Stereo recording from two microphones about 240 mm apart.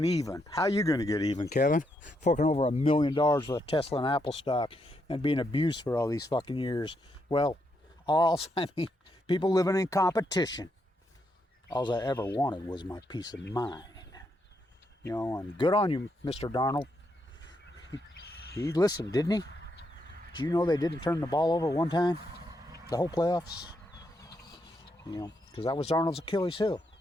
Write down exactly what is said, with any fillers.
Even. How are you going to get even, Kevin? Forking over a million dollars with a Tesla and Apple stock and being abused for all these fucking years. Well, all I mean, people living in competition. All I ever wanted was my peace of mind. You know, and good on you, Mister Darnold. He, he listened, didn't he? Do you know they didn't turn the ball over one time? The whole playoffs? You know, because that was Darnold's Achilles heel.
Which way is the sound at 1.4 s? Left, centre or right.
Left.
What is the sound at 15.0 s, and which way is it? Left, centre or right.
Speech, centre.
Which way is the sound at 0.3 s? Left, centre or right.
Centre.